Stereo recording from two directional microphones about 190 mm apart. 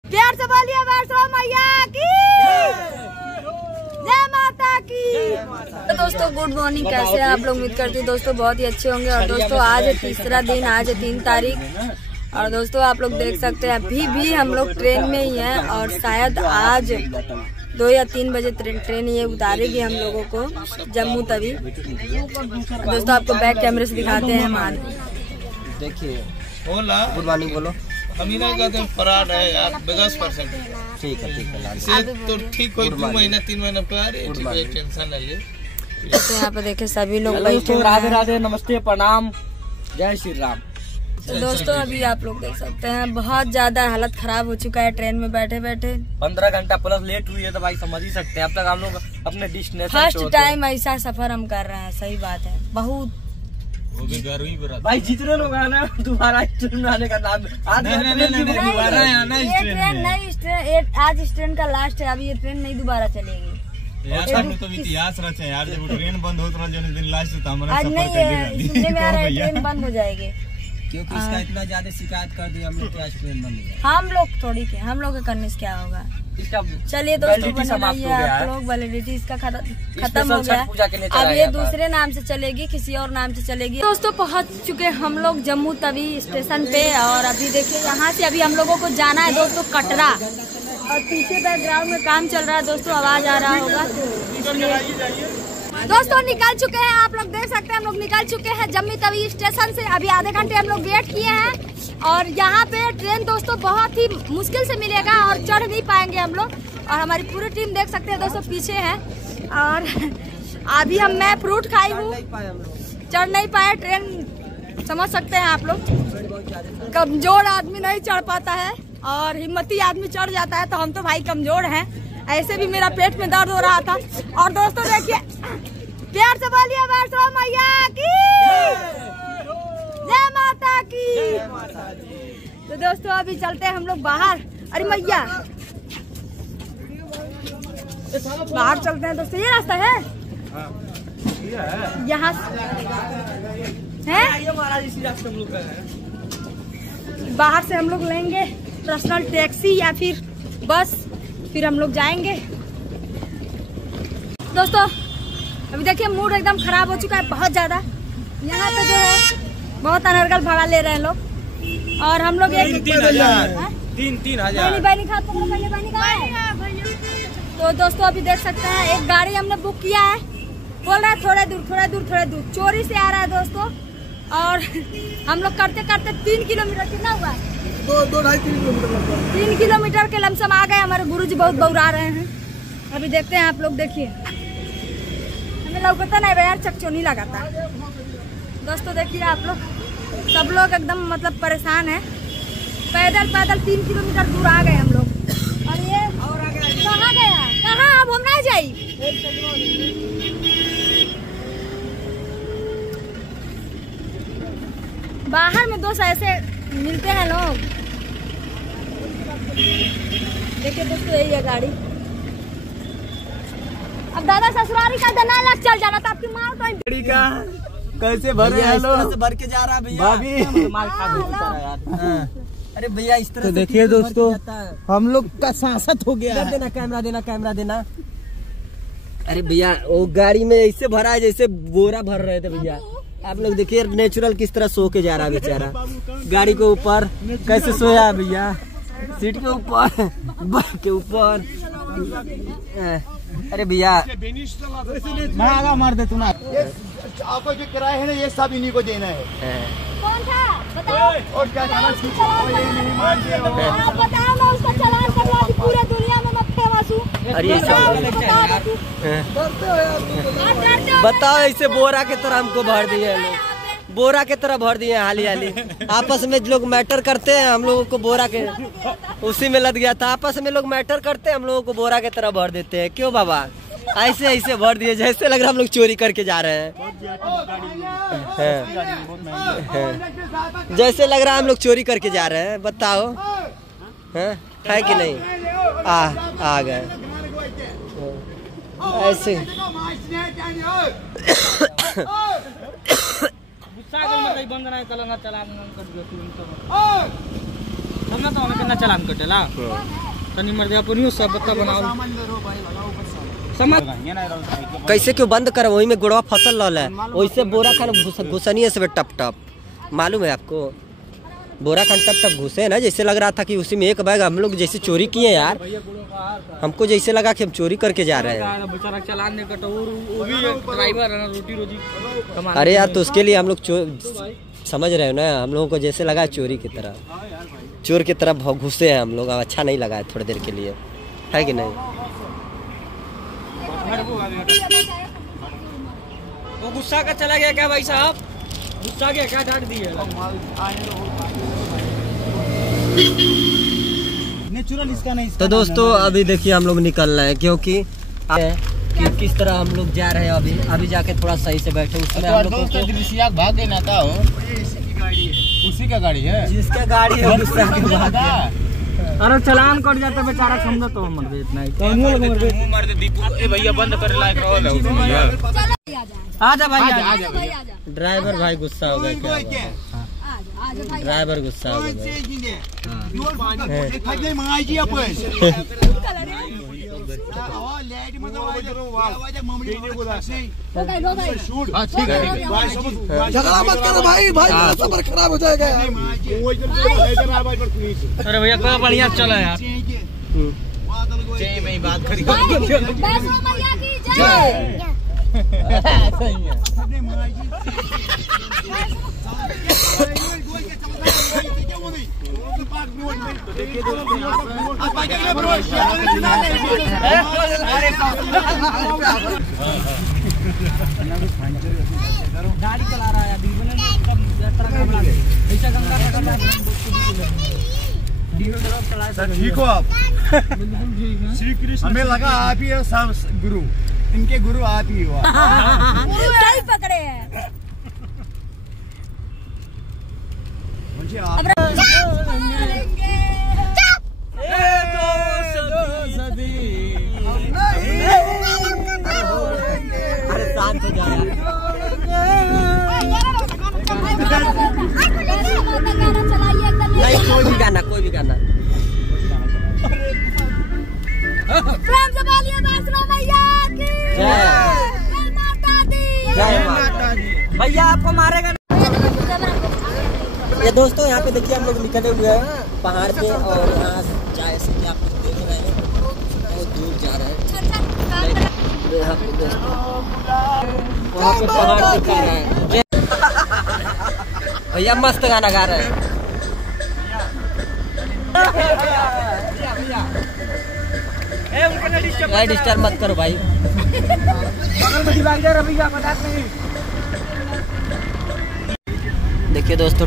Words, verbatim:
प्यार से बोलिए वैष्णो मैया की जय माता की। तो दोस्तों गुड मॉर्निंग, कैसे हैं आप लोग? उम्मीद करती हूँ दोस्तों बहुत ही अच्छे होंगे। और दोस्तों आज है तीसरा दिन, आज है तीन तारीख। और दोस्तों आप लोग देख सकते हैं अभी भी हम लोग ट्रेन में ही हैं और शायद आज दो या तीन बजे ट्रेन ट्रेन ये उतारेगी हम लोगों को जम्मू तवी। दोस्तों आपको बैक कैमरे से दिखाते हैं हमारे। देखिए गुड मॉर्निंग बोलो। हम ही नहीं कहते फ्रॉड है यार, दस परसेंट है। ठीक है ठीक है तो ठीक हो, दो महीना तीन महीना पे टेंशन न ले। तो यहाँ पे देखे सभी लोग बैठे। राधे राधे, नमस्ते, प्रणाम, जय श्री राम। तो दोस्तों अभी आप लोग देख सकते हैं बहुत ज्यादा हालत खराब हो चुका है ट्रेन में बैठे बैठे। पंद्रह घंटा प्लस लेट हुई है तो भाई समझ ही सकते हैं। अब तक हम लोग अपने डेस्टिनेशन फर्स्ट टाइम ऐसा सफर हम कर रहे हैं। सही बात है, बहुत वो भी गर्मी भाई। जितने लोग आना है दोबारा ट्रेन में आने का नाम आज नहीं नहीं दोबारा आना इस ट्रेन में नहीं। ट्रेन आज इस ट्रेन का लास्ट है, अभी ये ट्रेन नहीं दोबारा चलेगी। यार तो इतिहास रचे यार, जब ट्रेन बंद होता है जो दिन लास्ट था हमारा सफर कर देगा। ट्रेन बंद हो जाएगी क्योंकि इसका इतना ज्यादा शिकायत कर दी हम लोग, ट्रेन बंद हो जाएगी। हम लोग थोड़ी के हम लोग करने से क्या होगा। चलिए दोस्तों बनाइए आप लोग, वैलिडिटी इसका खत्म हो गया। अब ये दूसरे नाम से चलेगी, किसी और नाम से चलेगी। दोस्तों पहुंच चुके हम लोग जम्मू तवी स्टेशन पे। और अभी देखिए यहाँ से अभी हम लोगों को जाना है दोस्तों कटरा। और पीछे बैकग्राउंड में काम चल रहा है दोस्तों, आवाज आ रहा होगा इसलिए। दोस्तों निकल चुके हैं, आप लोग देख सकते हैं हम लोग निकल चुके हैं जम्मू तवी स्टेशन से। अभी आधे घंटे हम लोग वेट किए हैं और यहाँ पे ट्रेन दोस्तों बहुत ही मुश्किल से मिलेगा और चढ़ नहीं पाएंगे हम लोग। और हमारी पूरी टीम देख सकते हैं दोस्तों पीछे है। और अभी हम मैं फ्रूट खाई हूँ, चढ़ नहीं पाए ट्रेन, समझ सकते हैं आप लोग। कमजोर आदमी नहीं चढ़ पाता है और हिम्मती आदमी चढ़ जाता है। तो हम तो भाई कमजोर हैं, ऐसे भी मेरा पेट में दर्द हो रहा था। और दोस्तों देखिए प्यार से बोलिए वैष्णो मैया की जय माता की। तो दोस्तों अभी चलते हैं हम लोग बाहर। अरे मैया बाहर चलते हैं दोस्तों। ये रास्ता है यहाँ है, बाहर से हम लोग लेंगे पर्सनल टैक्सी या फिर बस, फिर हम लोग जाएंगे। दोस्तों अभी देखिए मूड एकदम खराब हो चुका है बहुत ज्यादा। यहाँ पे जो है बहुत अनर्गल भाड़ा ले रहे हैं लोग। और हम लोग एक तीन हजार तीन तीन हजार बैनी खा तो बैनी खा है। तो दोस्तों अभी देख सकते हैं एक गाड़ी हमने बुक किया है, बोल रहा है थोड़ा दूर थोड़ा दूर थोड़ा दूर, चोरी से आ रहा है दोस्तों। और हम लोग करते करते तीन किलोमीटर कितना हुआ दो दो ढाई तीन किलोमीटर तीन किलोमीटर के लमसम आ गए। हमारे गुरुजी बहुत बौरा रहे हैं। अभी देखते हैं आप लोग, देखिए हमें लौकता नहीं यार, चकचोनी लगाता दोस्तों। देखिए आप लोग सब लोग एकदम मतलब परेशान है। पैदल पैदल तीन किलोमीटर दूर आ गए हम लोग। और ये कहाँ गया, कहाँ अब हम ना जाई। बाहर में दोस्त ऐसे मिलते हैं लोग। देखिए दोस्तों यही है गाड़ी। अब दादा ससुरारी का दना लग चल जाना था आपकी माँ तो गाड़ी का कैसे भर से भर के जा रहा भैया। अरे भैया इस तरह तो देखिए दोस्तों हम लोग का सांसद हो गया। देना कैमरा देना कैमरा देना। अरे भैया वो गाड़ी में ऐसे भरा है जैसे बोरा भर रहे थे भैया। आप लोग देखिए नेचुरल किस तरह सो के जा रहा है बेचारा। गाड़ी के ऊपर कैसे सोया है भैया, सीट के ऊपर के ऊपर। अरे भैया मार दे तू ना, आपका जो किराया है ना ये सब इन्हीं को देना है। कौन था बताओ। और क्या चालान नहीं मानते हो आप बताओ ना उसका चालान करवा दी पूरे दुनिया में मैं फेमस हूँ। अरे बताओ ऐसे बोरा के तरह हमको भर दिए लोग, बोरा के तरह भर दिए हाली हाली। आपस में लोग मैटर करते हैं हम लोगों को बोरा के उसी में लग गया था। आपस में लोग मैटर करते हैं हम लोगों को बोरा के तरह भर देते हैं। क्यों बाबा ऐसे ऐसे भर दिए जैसे लग रहा हम लोग चोरी करके जा रहे हैं, जैसे लग रहा हम लोग चोरी करके जा रहे हैं। बताओ है, है कि नहीं। आ आ गए ऐसे चालान कटेला तनी मर अपन सब बता बनाओ कैसे क्यों बंद कर वही में गुड़वा फसल रहा है वैसे बोरा खान घुसनी है सब टप टप। मालूम है आपको बोरा खान टप टप घुसे ना, जैसे लग रहा था कि उसी में एक बैग हम लोग जैसे चोरी किए यार। हमको जैसे लगा कि हम चोरी करके जा रहे हैं। चालान नहीं कटा वो भी ड्राइवर है ना, रोटी रोजी। अरे यार तो उसके लिए हम लोग समझ रहे हो ना, हम लोगों को जैसे लगा चोरी की तरह, चोर की तरह घुसे हैं हम लोग। अच्छा नहीं लगा है थोड़ी देर के लिए, है कि नहीं। वो गुस्सा का चला गया क्या भाई साहब, गुस्सा गया क्या, डांट दिए। नेचुरल इसका नहीं। तो दोस्तों अभी देखिए हम लोग निकल रहे हैं क्योंकि कि किस तरह हम लोग जा रहे हैं। अभी अभी जाके थोड़ा सही से बैठे उसमें हम लोग को भाग देना था। उसी का गाड़ी है जिसका गाड़ी है गुस्सा के बाद। अरे चालान कट जाता बेचारा समझो तो मर दे इतना ही मर दे दीपू। ए भैया बंद कर लायक रहो भैया। आजा भाई आजा भैया। ड्राइवर भाई गुस्सा हो गया क्या, ड्राइवर गुस्सा हो गया। झगड़ा मत करो भाई, भाई सफर खराब हो जाएगा। अरे भैया क्या बढ़िया चला यार। में बात करी गाड़ी चला रहा है ठीक हो आप। श्री कृष्ण हमें लगा आप ही है गुरु, इनके गुरु आप ही हो। सही पकड़े हैं। मुझे आप अरे शांत हो जाए नहीं, कोई भी गाना कोई भी गाना प्रेम से बोलिए वैष्णो मैया की जय माता दी, जय माता दी। भैया आपको मारेगा। ये दोस्तों यहाँ पे देखिए हम लोग निकले हुए हैं पहाड़ पे और यहाँ चाय से आप लोग देख रहे हैं बहुत दूर जा रहे हैं। यहाँ पे वहाँ पे पहाड़ दिखा रहा है। भैया मस्त गाना गा रहे हैं। डिस्टर्ब मत करो भाई। देखिए दोस्तों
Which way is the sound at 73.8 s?
5° left (ahead or behind).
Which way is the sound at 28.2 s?
55° left (ahead or behind).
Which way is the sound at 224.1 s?
25° left (ahead or behind).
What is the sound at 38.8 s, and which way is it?
Speech, 35° left (ahead or behind).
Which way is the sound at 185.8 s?
10° right (ahead or behind).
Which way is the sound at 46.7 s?
10° left (ahead or behind).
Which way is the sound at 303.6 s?
60° left (ahead or behind).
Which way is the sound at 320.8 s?
80° left.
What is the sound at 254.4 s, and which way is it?
Vehicle, 35° left (ahead or behind).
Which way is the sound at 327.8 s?
20° left (ahead or behind).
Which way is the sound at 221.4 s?
20° right (ahead or behind).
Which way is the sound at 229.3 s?
45° right (ahead or behind).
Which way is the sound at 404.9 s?
5° left (ahead or behind).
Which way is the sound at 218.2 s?
20° right (ahead or behind).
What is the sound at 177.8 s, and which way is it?
Speech, 35° left (ahead or behind).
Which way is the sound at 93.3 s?
Centre (ahead or behind).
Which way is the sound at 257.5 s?
40° left (ahead or behind).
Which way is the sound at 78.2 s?
15° left (ahead or behind).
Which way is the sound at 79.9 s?
Centre (ahead or behind).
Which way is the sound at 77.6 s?
15° left (ahead or behind).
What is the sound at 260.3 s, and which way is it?
Speech, 75° left (ahead or behind).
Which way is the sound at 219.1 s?
65° left (ahead or behind).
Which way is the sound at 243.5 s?
20° left (ahead or behind).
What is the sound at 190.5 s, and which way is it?
Speech, centre (ahead or behind).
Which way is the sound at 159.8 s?
Centre (ahead or behind).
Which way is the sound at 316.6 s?
10° left (ahead or behind).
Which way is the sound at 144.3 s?
30° left (ahead or behind).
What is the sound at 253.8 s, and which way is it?
Speech, 35° left (ahead or behind).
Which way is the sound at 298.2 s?
70° left (ahead or behind).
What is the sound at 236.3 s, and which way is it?
Speech, 30° left (ahead or behind).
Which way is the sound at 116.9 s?
5° left (ahead or behind).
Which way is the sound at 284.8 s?
50° left (ahead or behind).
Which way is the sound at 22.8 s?
5° left (ahead or behind).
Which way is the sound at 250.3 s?
35° left (ahead or behind).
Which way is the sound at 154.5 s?
5° left (ahead or behind).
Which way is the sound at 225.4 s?
30° left (ahead or behind).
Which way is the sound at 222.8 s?
65° left (ahead or behind).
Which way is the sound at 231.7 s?
55° left (ahead or behind).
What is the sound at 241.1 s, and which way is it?
Speech, 40° left (ahead or behind).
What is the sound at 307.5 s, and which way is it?
Speech, 30° right (ahead or behind).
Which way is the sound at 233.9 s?
65° left (ahead or behind).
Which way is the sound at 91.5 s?
5° left (ahead or behind).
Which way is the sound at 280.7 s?
Centre (ahead or behind).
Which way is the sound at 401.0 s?
60° left (ahead or behind).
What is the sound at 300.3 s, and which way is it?
Speech, 75° left (ahead or behind).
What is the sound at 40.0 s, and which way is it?
Speech, 65° left (ahead or behind).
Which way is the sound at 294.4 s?
80° left.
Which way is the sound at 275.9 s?
20° left (ahead or behind).